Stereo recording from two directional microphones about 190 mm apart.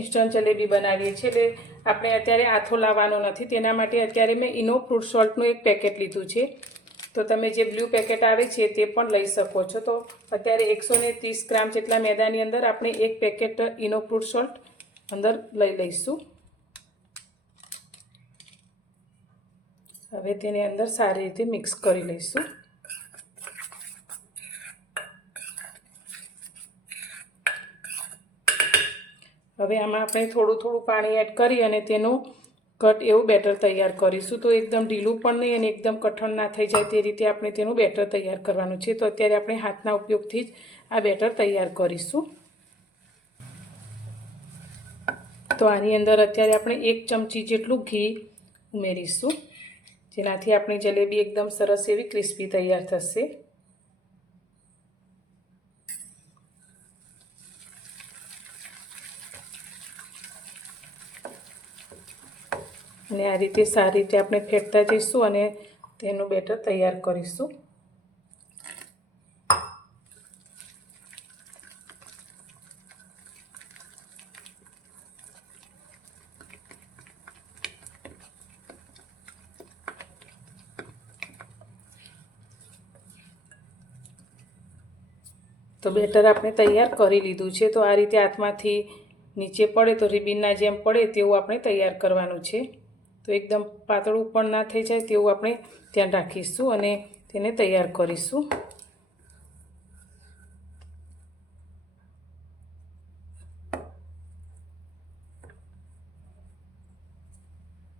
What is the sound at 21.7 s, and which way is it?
A woman's voice, 25° left (ahead or behind).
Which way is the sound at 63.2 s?
30° left (ahead or behind).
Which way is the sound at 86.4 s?
25° left (ahead or behind).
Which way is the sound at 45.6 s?
35° left (ahead or behind).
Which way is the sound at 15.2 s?
35° left (ahead or behind).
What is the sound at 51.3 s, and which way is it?
A woman's voice, 25° left (ahead or behind).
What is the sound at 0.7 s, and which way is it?
A woman's voice, 25° left (ahead or behind).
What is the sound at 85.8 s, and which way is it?
Speech, 25° left (ahead or behind).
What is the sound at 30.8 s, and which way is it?
A woman's voice, 20° left (ahead or behind).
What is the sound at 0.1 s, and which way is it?
A woman's voice, 35° left (ahead or behind).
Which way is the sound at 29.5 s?
40° left (ahead or behind).